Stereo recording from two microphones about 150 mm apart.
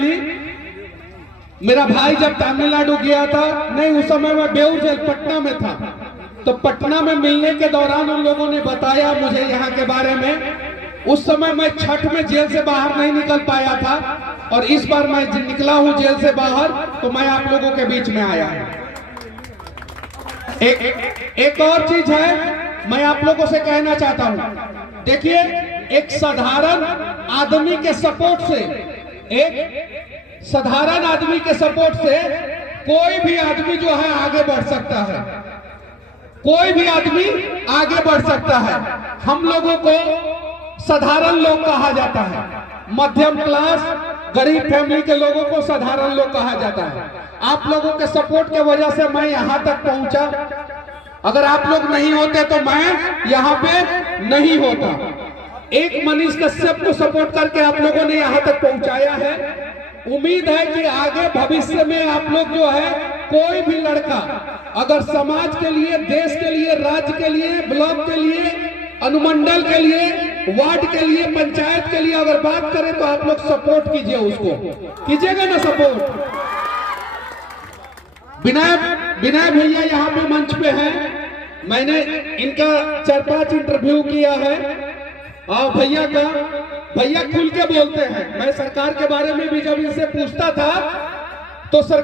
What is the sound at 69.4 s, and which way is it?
A man's voice, 60° left (ahead or behind).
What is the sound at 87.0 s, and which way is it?
A man's voice, 50° left (ahead or behind).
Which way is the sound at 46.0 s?
50° left (ahead or behind).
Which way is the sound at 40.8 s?
60° left (ahead or behind).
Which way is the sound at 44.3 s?
50° left (ahead or behind).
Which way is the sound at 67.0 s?
55° left (ahead or behind).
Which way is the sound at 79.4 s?
50° left (ahead or behind).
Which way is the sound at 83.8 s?
50° left (ahead or behind).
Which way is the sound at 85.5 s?
45° left (ahead or behind).